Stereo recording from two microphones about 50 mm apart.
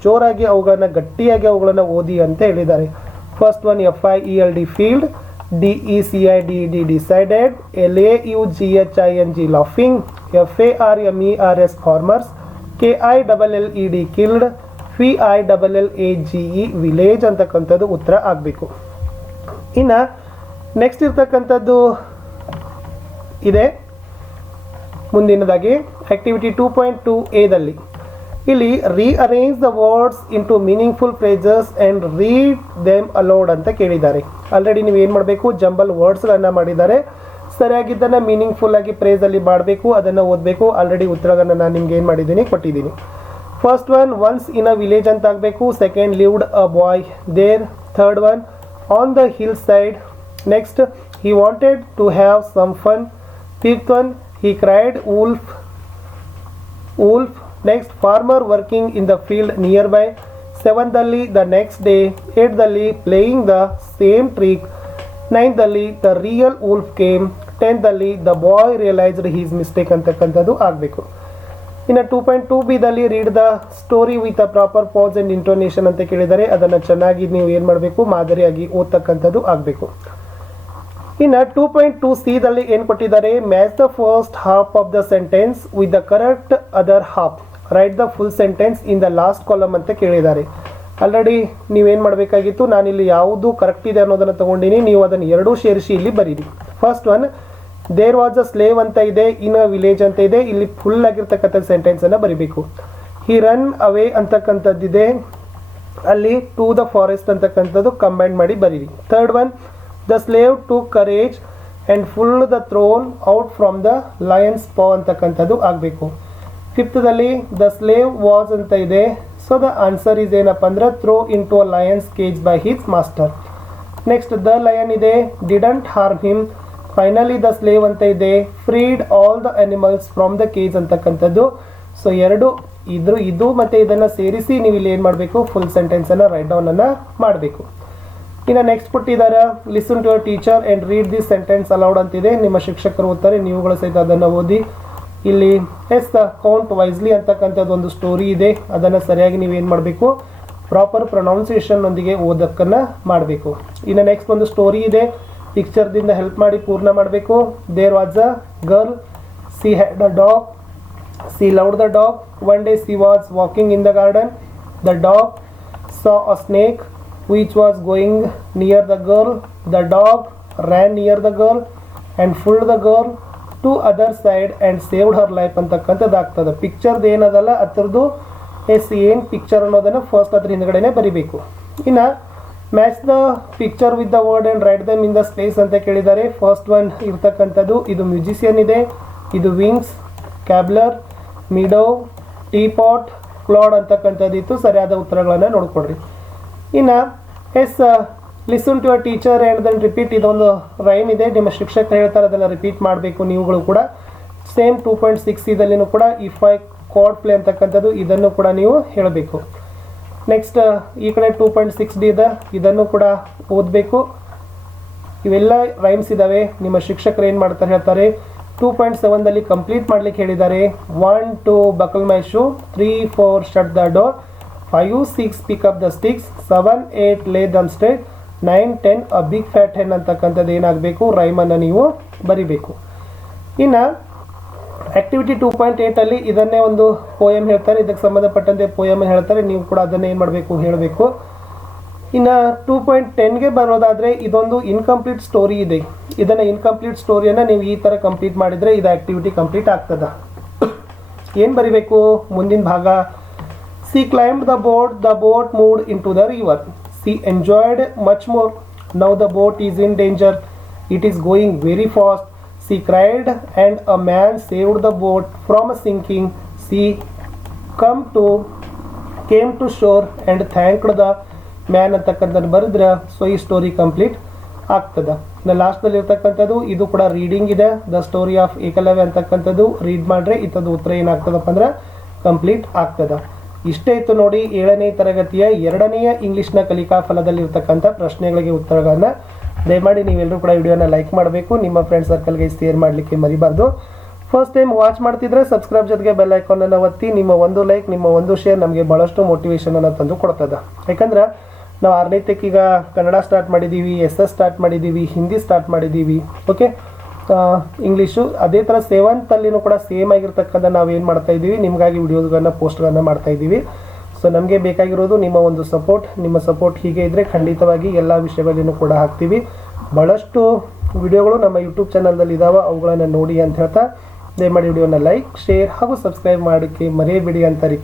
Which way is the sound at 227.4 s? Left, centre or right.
Right.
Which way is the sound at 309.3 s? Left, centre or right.
Centre.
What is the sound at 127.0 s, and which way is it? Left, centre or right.
Speech, centre.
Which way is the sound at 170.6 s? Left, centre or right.
Centre.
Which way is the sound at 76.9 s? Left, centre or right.
Centre.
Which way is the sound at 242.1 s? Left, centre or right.
Centre.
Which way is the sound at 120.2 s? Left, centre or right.
Centre.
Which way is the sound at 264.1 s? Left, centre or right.
Right.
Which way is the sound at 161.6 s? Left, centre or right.
Centre.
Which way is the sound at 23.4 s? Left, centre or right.
Centre.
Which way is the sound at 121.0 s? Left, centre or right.
Centre.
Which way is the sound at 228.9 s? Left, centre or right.
Centre.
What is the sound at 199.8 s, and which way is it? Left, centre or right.
A man's voice, centre.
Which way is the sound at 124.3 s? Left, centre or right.
Centre.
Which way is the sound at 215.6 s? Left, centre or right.
Centre.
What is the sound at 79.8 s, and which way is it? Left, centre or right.
Speech, left.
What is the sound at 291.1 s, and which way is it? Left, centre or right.
Speech, centre.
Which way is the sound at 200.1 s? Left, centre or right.
Centre.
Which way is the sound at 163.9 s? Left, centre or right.
Centre.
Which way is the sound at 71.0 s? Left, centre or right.
Right.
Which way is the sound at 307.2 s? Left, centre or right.
Centre.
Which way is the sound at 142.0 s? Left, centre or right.
Centre.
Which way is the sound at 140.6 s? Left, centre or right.
Centre.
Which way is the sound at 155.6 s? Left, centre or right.
Right.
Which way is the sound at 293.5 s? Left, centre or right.
Centre.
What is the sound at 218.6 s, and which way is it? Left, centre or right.
Speech, centre.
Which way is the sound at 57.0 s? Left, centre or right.
Centre.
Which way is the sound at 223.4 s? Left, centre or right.
Right.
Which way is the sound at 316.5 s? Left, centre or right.
Centre.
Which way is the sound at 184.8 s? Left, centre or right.
Centre.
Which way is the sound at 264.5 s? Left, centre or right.
Centre.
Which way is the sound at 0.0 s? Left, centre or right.
Centre.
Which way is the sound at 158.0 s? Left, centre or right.
Right.